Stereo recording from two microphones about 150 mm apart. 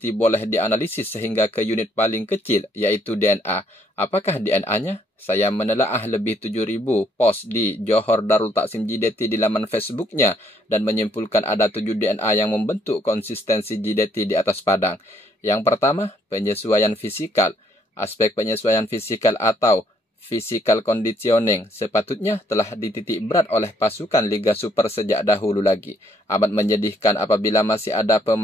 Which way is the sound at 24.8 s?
45° left (ahead or behind).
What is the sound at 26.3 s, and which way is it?
Speech, 20° left (ahead or behind).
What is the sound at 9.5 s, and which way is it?
Speech, 40° left (ahead or behind).